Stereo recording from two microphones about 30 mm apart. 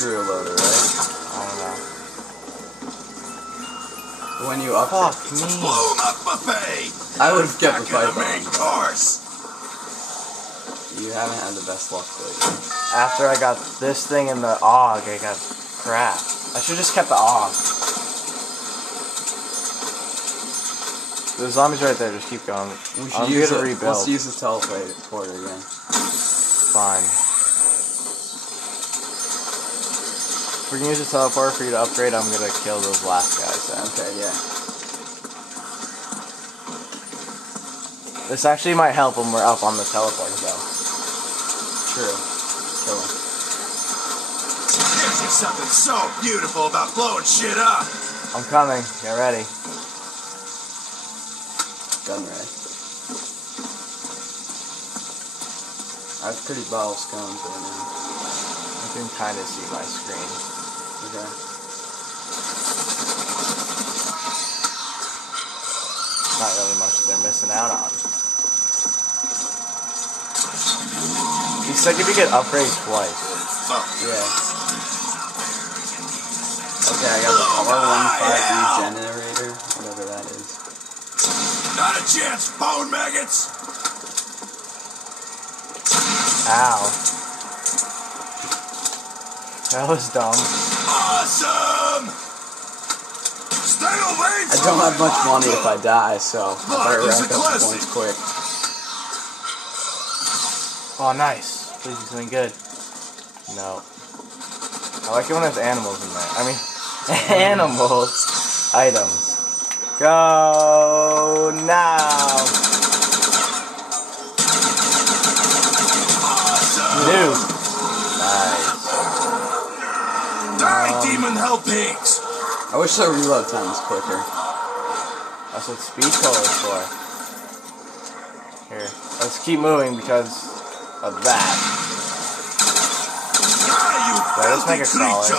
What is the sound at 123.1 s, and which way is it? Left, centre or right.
Speech, centre.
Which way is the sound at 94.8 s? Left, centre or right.
Centre.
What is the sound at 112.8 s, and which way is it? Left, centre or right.
Music, centre.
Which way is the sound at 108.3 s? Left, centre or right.
Centre.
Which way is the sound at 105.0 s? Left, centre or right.
Centre.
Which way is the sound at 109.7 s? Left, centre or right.
Centre.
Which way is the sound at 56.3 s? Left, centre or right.
Right.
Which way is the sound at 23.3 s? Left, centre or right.
Centre.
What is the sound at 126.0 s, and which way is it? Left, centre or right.
Speech, centre.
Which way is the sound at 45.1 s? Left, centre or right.
Centre.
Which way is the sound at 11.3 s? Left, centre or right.
Centre.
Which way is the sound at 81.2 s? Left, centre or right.
Centre.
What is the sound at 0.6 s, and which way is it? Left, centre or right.
Music, centre.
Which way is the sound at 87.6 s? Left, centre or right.
Centre.